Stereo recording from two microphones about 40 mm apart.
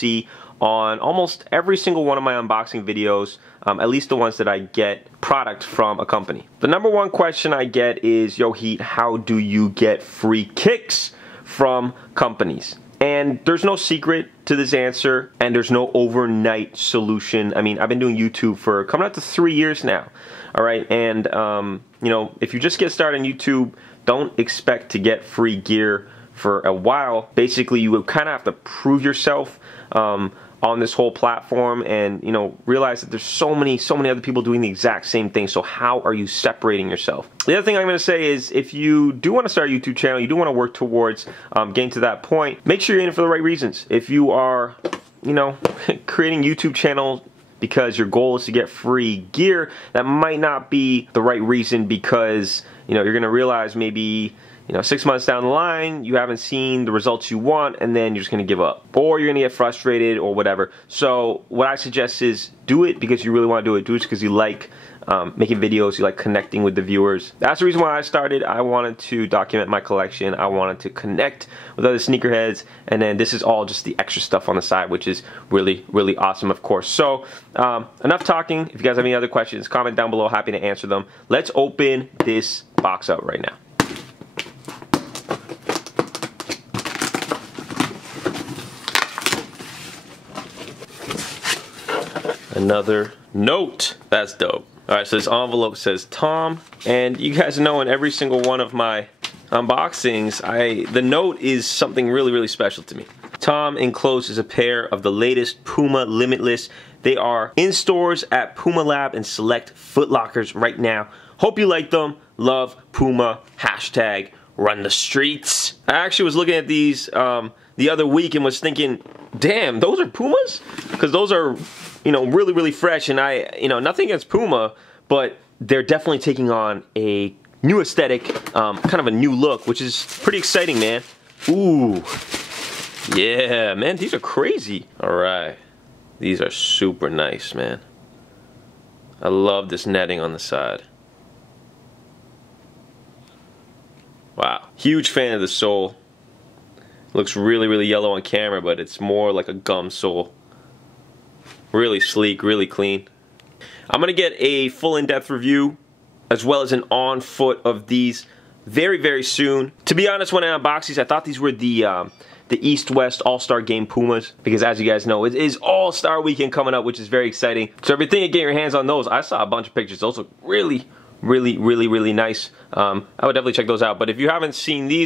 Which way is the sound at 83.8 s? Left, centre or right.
Centre.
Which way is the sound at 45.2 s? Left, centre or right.
Right.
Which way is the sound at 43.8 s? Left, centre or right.
Right.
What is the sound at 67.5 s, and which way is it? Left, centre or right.
Speech, right.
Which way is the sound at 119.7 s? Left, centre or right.
Right.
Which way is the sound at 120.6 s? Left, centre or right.
Centre.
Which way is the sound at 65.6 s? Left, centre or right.
Right.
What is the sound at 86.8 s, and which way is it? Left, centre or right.
Crumpling, centre.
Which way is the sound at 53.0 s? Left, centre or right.
Right.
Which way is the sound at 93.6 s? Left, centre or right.
Centre.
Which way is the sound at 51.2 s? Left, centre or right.
Right.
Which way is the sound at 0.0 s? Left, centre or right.
Right.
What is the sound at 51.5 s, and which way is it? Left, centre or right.
Speech, right.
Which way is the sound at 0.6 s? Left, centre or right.
Right.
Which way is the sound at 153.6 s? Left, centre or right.
Centre.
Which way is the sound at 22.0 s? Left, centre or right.
Right.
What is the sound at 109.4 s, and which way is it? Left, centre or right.
Speech, centre.